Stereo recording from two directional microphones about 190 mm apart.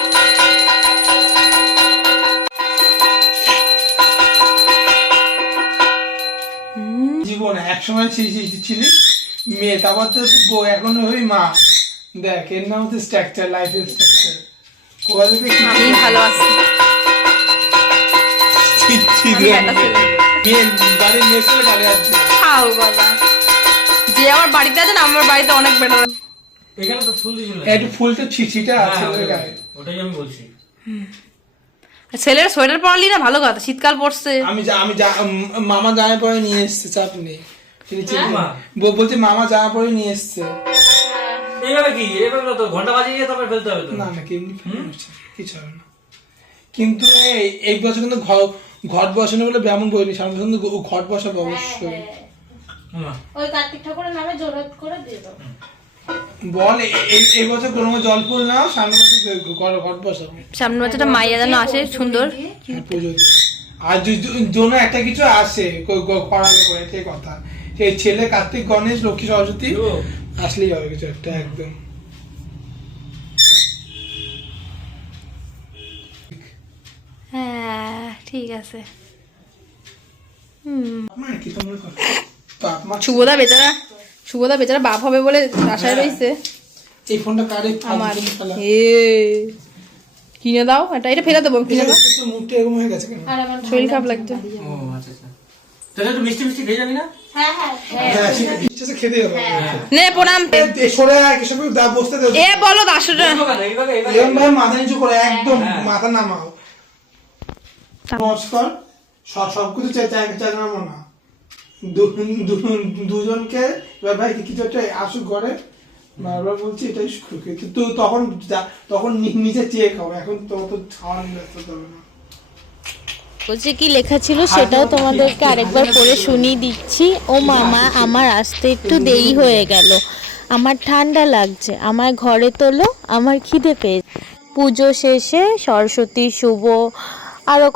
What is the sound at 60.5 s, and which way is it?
A woman's voice, 5° left (ahead or behind).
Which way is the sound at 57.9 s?
55° right (ahead or behind).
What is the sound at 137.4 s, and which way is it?
A woman's voice, 20° left (ahead or behind).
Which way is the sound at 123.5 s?
40° left (ahead or behind).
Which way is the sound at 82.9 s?
10° right (ahead or behind).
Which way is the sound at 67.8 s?
55° right (ahead or behind).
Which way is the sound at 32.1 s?
Centre (ahead or behind).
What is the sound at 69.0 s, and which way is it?
A man's voice, 60° right (ahead or behind).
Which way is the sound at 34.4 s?
50° right (ahead or behind).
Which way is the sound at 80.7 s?
10° left (ahead or behind).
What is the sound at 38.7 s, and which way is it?
Speech, 60° right (ahead or behind).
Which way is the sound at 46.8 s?
55° right (ahead or behind).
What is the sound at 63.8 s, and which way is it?
A man's voice, 60° right (ahead or behind).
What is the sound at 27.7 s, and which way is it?
Speech, 55° right (ahead or behind).